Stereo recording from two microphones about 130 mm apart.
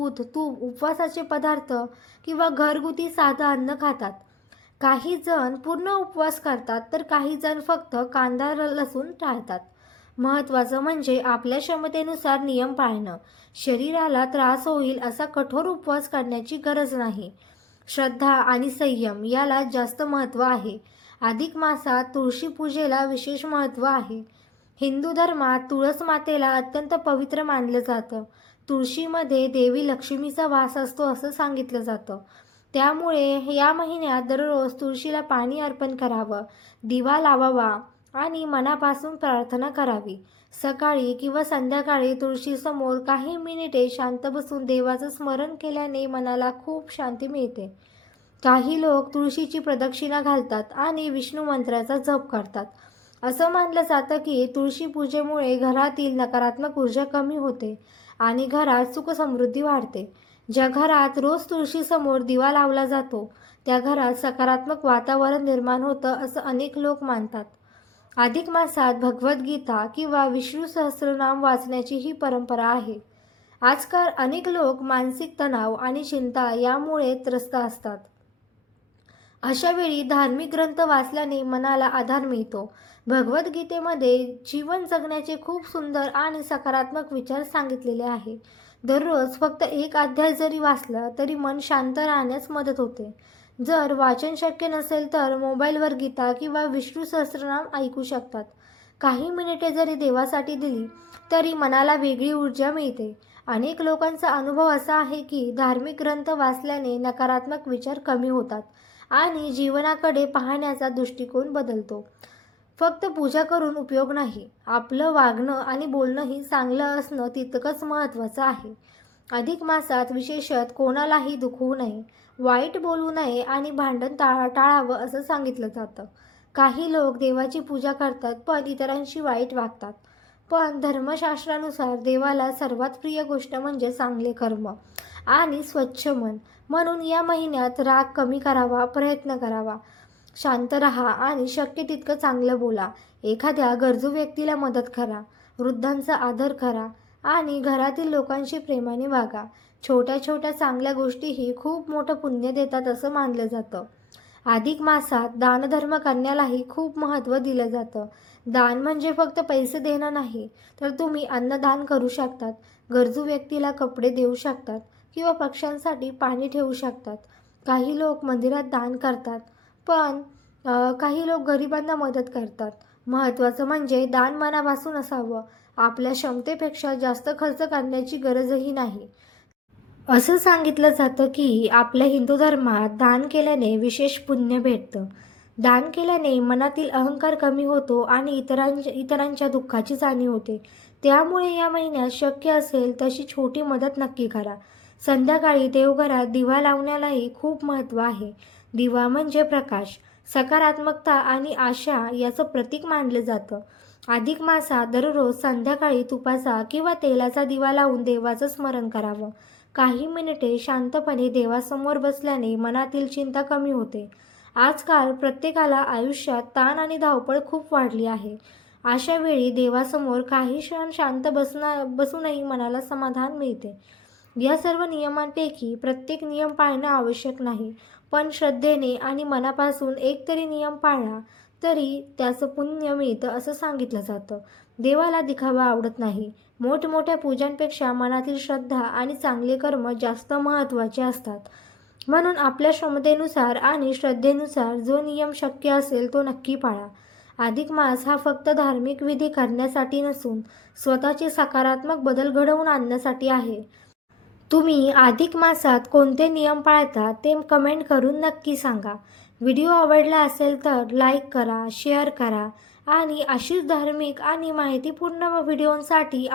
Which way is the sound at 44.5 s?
35° left (ahead or behind).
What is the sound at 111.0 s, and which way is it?
A woman's voice, 30° left (ahead or behind).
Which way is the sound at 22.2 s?
30° left (ahead or behind).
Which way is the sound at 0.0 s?
30° left (ahead or behind).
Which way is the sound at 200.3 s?
45° left (ahead or behind).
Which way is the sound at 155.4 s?
35° left (ahead or behind).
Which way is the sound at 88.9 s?
30° left (ahead or behind).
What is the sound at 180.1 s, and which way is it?
A woman's voice, 45° left (ahead or behind).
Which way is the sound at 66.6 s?
30° left (ahead or behind).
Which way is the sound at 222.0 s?
40° left (ahead or behind).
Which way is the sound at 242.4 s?
40° left (ahead or behind).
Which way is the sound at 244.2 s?
35° left (ahead or behind).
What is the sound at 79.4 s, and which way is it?
A woman's voice, 35° left (ahead or behind).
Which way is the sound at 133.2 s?
30° left (ahead or behind).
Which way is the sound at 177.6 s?
30° left (ahead or behind).